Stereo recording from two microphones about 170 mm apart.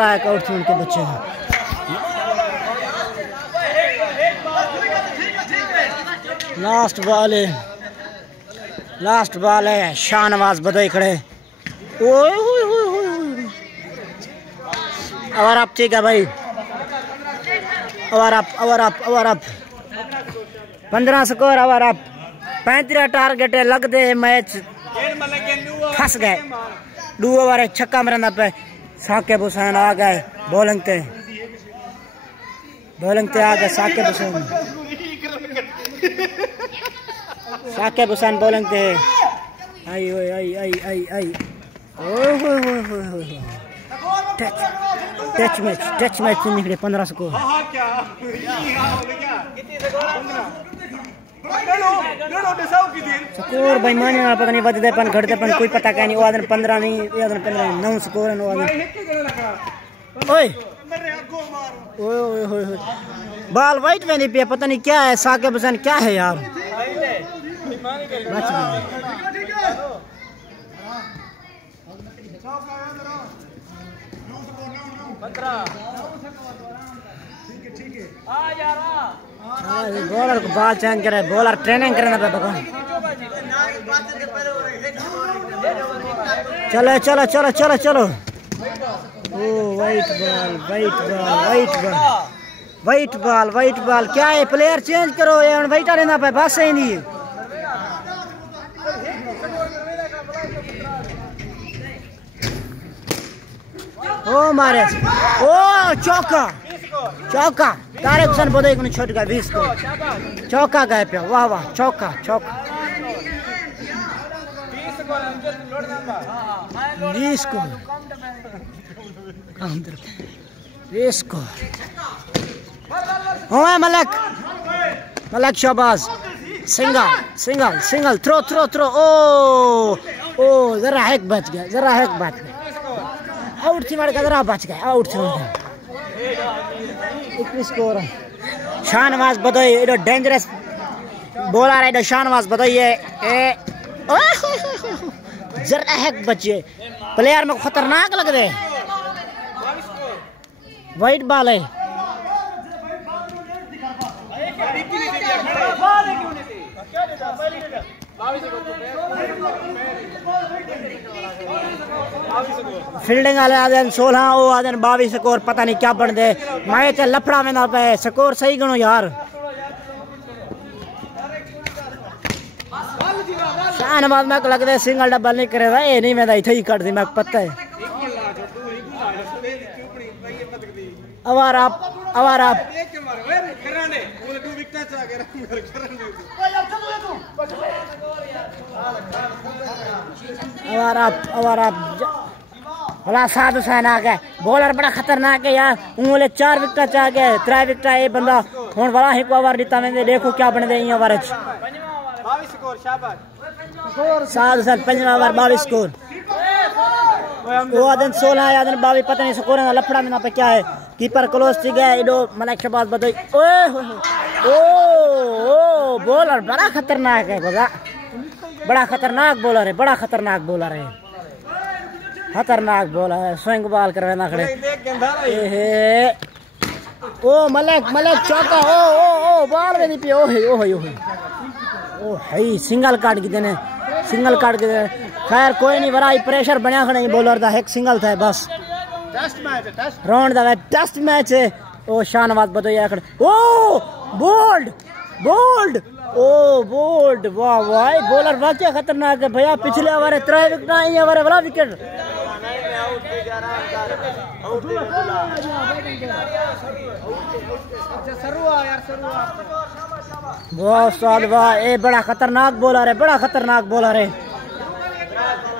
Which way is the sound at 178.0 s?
65° left (ahead or behind).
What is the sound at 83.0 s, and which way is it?
Chatter, 90° right.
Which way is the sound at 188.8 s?
60° left (ahead or behind).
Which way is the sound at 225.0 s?
25° left (ahead or behind).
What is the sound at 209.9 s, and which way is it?
A man's voice, 25° right (ahead or behind).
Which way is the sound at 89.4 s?
5° right (ahead or behind).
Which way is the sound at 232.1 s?
15° right (ahead or behind).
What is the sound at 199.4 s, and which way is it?
Speech, 10° right (ahead or behind).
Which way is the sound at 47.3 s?
45° left (ahead or behind).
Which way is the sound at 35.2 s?
Centre (ahead or behind).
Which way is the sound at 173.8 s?
10° left (ahead or behind).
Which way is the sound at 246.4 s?
40° right (ahead or behind).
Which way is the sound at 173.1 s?
75° left (ahead or behind).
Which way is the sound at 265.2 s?
70° left (ahead or behind).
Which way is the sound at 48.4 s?
15° right (ahead or behind).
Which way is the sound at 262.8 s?
25° right (ahead or behind).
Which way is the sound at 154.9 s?
75° left (ahead or behind).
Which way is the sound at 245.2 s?
15° right (ahead or behind).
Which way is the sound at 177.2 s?
10° left (ahead or behind).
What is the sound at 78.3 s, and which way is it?
Speech, 70° right (ahead or behind).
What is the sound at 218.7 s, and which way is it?
Speech, 10° right (ahead or behind).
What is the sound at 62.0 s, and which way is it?
A man's voice, 10° right (ahead or behind).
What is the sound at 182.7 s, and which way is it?
Speech, 75° left (ahead or behind).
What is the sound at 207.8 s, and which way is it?
A man's voice, 20° right (ahead or behind).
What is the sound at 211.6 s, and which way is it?
Speech, 35° right (ahead or behind).